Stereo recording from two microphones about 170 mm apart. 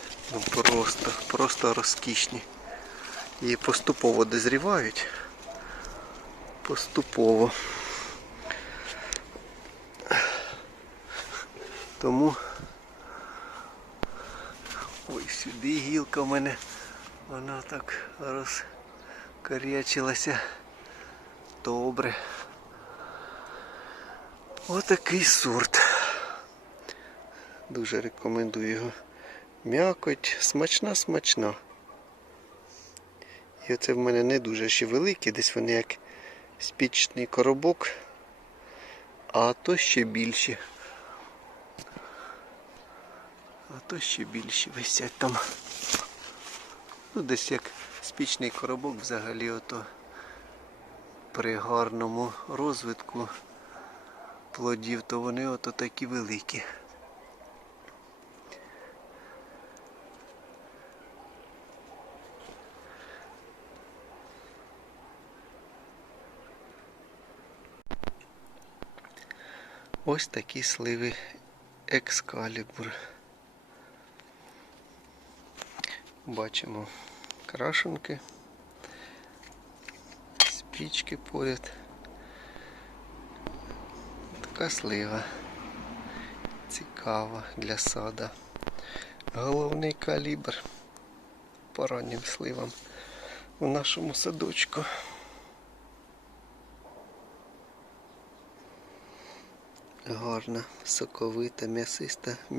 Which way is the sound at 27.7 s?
5° left (ahead or behind).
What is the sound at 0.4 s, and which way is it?
Speech, 10° right (ahead or behind).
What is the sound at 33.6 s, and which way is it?
Speech, 10° left (ahead or behind).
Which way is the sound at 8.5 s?
10° left (ahead or behind).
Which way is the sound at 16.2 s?
5° right (ahead or behind).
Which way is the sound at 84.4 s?
Centre (ahead or behind).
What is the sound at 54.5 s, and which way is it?
Speech, centre (ahead or behind).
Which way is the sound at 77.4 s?
Centre (ahead or behind).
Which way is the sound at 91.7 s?
Centre (ahead or behind).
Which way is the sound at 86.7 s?
Centre (ahead or behind).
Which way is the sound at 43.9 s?
5° left (ahead or behind).